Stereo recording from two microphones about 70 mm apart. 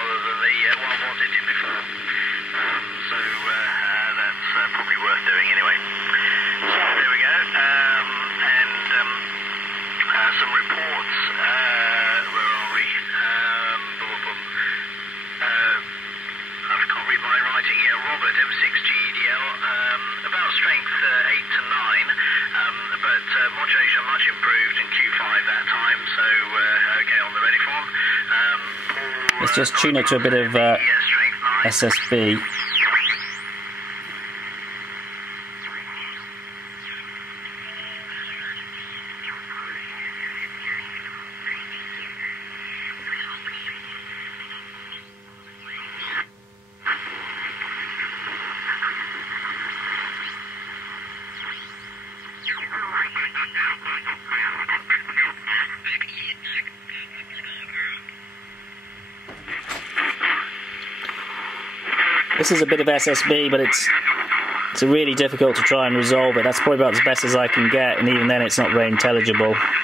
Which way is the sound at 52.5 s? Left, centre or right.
Right.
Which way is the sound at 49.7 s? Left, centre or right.
Right.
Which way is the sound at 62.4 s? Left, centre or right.
Centre.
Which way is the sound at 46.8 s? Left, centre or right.
Centre.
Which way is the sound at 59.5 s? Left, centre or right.
Centre.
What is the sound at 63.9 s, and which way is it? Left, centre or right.
Speech, centre.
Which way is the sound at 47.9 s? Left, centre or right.
Right.